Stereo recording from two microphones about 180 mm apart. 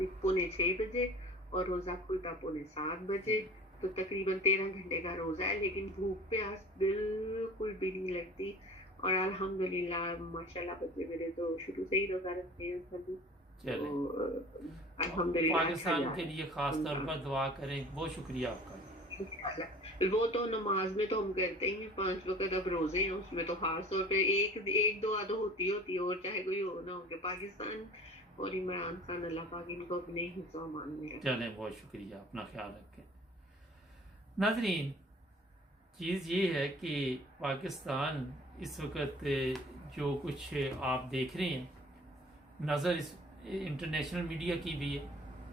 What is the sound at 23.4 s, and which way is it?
Speech, 35° left (ahead or behind).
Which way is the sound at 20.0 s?
30° left (ahead or behind).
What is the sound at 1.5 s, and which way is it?
A man's voice, 30° left (ahead or behind).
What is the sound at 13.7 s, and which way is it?
Speech, centre (ahead or behind).